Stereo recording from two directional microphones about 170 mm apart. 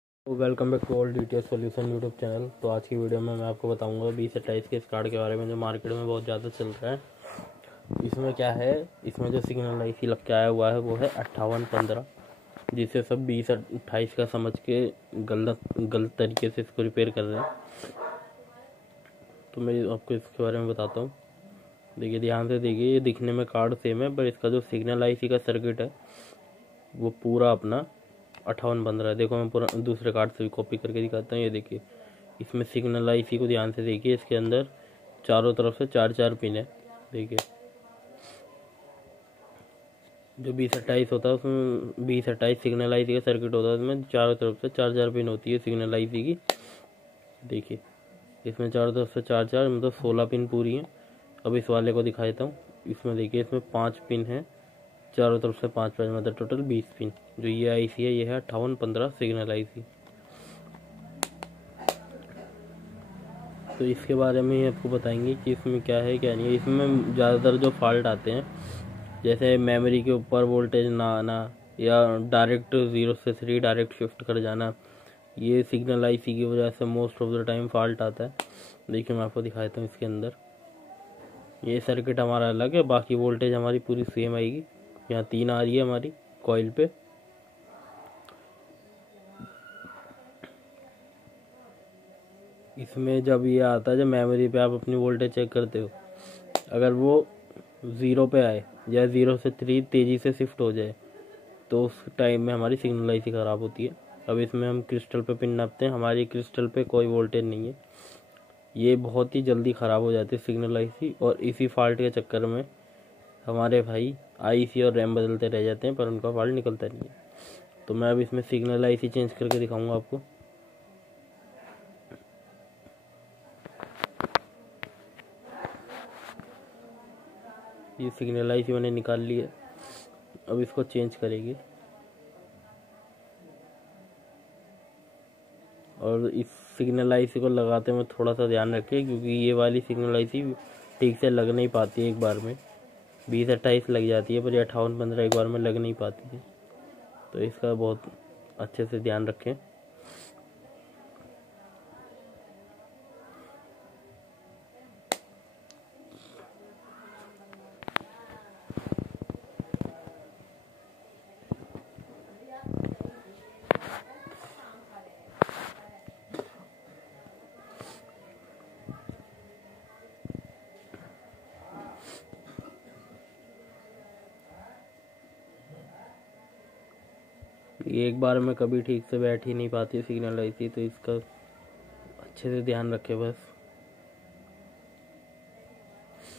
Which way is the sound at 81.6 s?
5° left (ahead or behind).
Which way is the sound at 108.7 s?
5° left (ahead or behind).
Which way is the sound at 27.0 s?
5° left (ahead or behind).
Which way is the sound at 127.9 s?
10° left (ahead or behind).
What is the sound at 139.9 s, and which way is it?
Speech, 10° left (ahead or behind).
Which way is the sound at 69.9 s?
5° left (ahead or behind).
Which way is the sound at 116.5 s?
5° left (ahead or behind).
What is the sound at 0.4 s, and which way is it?
Speech, 10° left (ahead or behind).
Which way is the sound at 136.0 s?
10° left (ahead or behind).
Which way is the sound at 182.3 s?
10° left (ahead or behind).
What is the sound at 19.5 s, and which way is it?
Speech, 5° left (ahead or behind).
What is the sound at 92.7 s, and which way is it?
Speech, 5° left (ahead or behind).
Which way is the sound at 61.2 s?
30° left (ahead or behind).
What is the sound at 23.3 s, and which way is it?
Speech, 5° left (ahead or behind).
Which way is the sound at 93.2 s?
5° left (ahead or behind).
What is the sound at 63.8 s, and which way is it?
Speech, 10° left (ahead or behind).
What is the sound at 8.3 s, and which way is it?
Speech, 20° left (ahead or behind).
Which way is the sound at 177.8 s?
10° left (ahead or behind).